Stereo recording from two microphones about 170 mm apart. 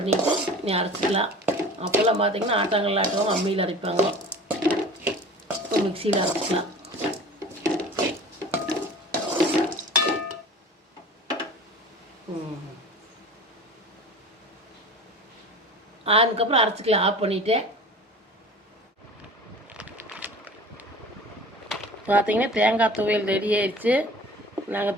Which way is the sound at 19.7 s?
5° right (ahead or behind).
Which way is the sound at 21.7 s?
10° right (ahead or behind).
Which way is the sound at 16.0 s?
35° right (ahead or behind).